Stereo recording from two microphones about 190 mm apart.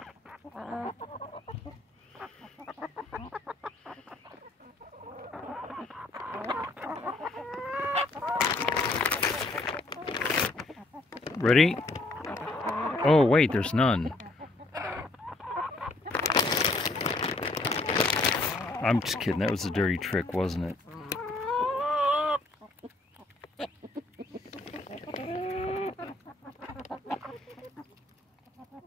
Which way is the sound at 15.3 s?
Centre (ahead or behind).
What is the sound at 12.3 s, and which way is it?
Vehicle, 10° left (ahead or behind).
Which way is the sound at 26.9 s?
Centre (ahead or behind).